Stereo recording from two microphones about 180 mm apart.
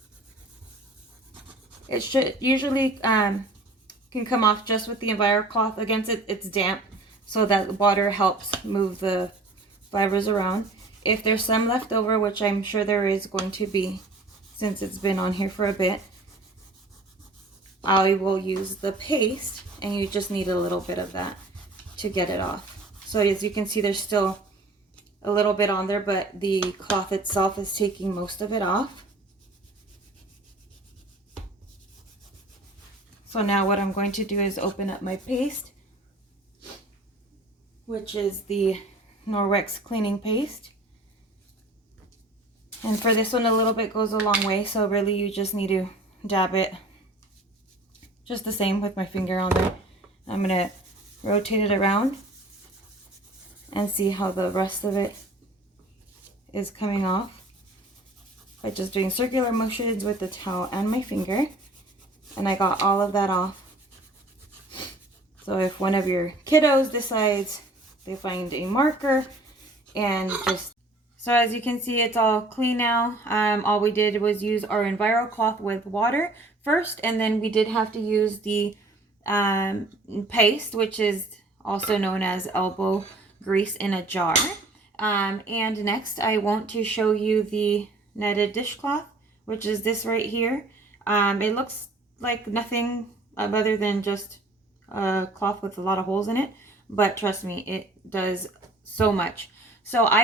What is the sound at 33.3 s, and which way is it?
A woman's voice, 35° left (ahead or behind).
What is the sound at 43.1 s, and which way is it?
Speech, 25° left (ahead or behind).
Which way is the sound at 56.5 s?
30° left (ahead or behind).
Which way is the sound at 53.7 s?
25° left (ahead or behind).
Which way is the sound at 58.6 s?
25° left (ahead or behind).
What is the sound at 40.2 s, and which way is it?
Speech, 30° left (ahead or behind).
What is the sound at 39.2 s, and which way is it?
A woman's voice, 30° left (ahead or behind).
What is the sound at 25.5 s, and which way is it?
Speech, 20° left (ahead or behind).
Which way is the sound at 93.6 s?
15° left (ahead or behind).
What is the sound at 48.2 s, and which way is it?
Speech, 30° left (ahead or behind).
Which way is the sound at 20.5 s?
20° left (ahead or behind).